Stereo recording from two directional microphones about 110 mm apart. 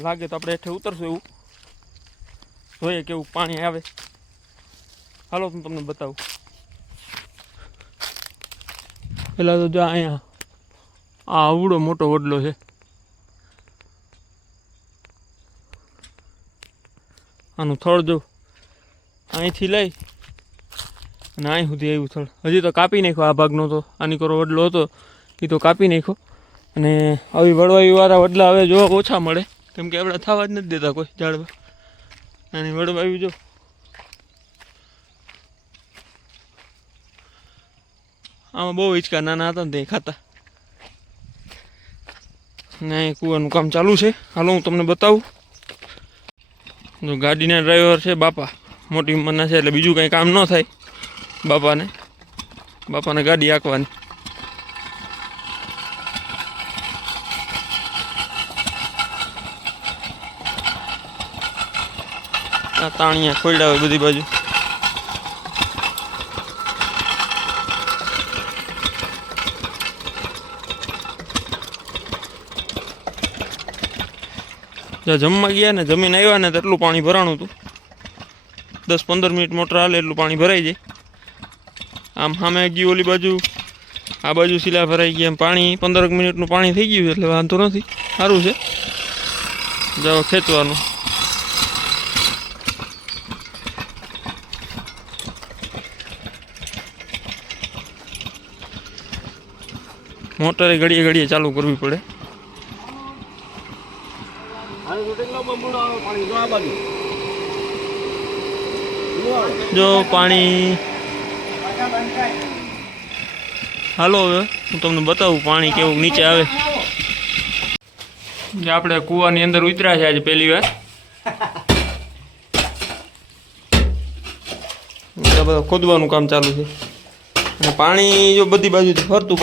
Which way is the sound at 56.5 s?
45° left (ahead or behind).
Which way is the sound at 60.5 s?
30° left (ahead or behind).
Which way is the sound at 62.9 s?
5° left (ahead or behind).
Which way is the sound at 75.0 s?
30° left (ahead or behind).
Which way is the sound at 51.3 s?
35° left (ahead or behind).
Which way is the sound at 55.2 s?
35° left (ahead or behind).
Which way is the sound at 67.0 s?
5° right (ahead or behind).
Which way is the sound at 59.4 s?
50° left (ahead or behind).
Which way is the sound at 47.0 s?
10° left (ahead or behind).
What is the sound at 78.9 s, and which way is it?
Speech, 20° left (ahead or behind).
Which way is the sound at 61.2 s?
45° left (ahead or behind).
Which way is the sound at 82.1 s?
Centre (ahead or behind).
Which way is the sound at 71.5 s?
10° right (ahead or behind).